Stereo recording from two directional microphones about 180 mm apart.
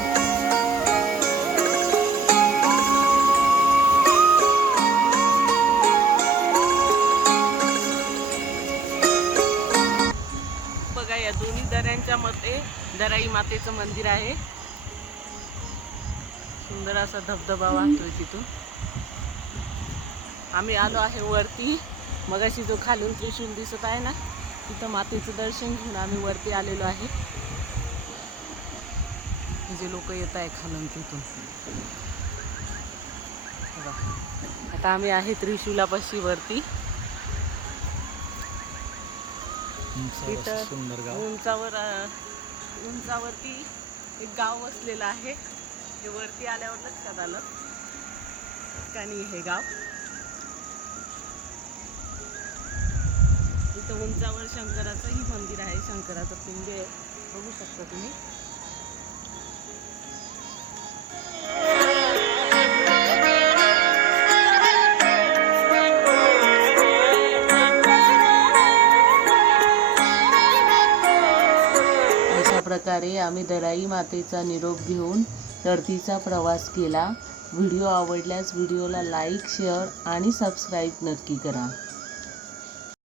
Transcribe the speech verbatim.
बघा या दोन्ही दऱ्यांच्या मध्ये दराई मातेचं मंदिर आहे. सुंदर असा धबधबा वाहतोय तिथून. आम्ही आलो आहे वरती. मगाशी जो खालून त्रिशूल दिसत आहे ना तिथं मातेचं दर्शन घेऊन आम्ही वरती आलेलो आहे. म्हणजे लोक येत आहे खालून तिथून. आता आम्ही आहे त्रिशूलापाशी वरती. तिथं उंचावर उंचावरती एक गाव वसलेलं आहे. हे वरती आल्यावर लक्षात आलं ठिकाणी हे गाव. इथं उंचावर शंकराचंही मंदिर आहे. शंकराचं पिंड आहे बघू शकता तुम्ही. अशा प्रकारे आम्ही दराई मातेचा निरोप घेऊन तरतीचा प्रवास केला. व्हिडिओ आवडल्यास व्हिडिओला लाईक, शेअर आणि सबस्क्राईब नक्की करा.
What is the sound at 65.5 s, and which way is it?
Music, 35° right (ahead or behind).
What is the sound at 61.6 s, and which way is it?
Music, 35° right (ahead or behind).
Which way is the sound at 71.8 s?
35° right (ahead or behind).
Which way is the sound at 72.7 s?
5° right (ahead or behind).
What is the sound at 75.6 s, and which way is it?
Speech, 10° left (ahead or behind).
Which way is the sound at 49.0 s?
10° right (ahead or behind).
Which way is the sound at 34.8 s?
15° right (ahead or behind).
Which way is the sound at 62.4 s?
40° right (ahead or behind).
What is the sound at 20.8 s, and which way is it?
Speech, 20° right (ahead or behind).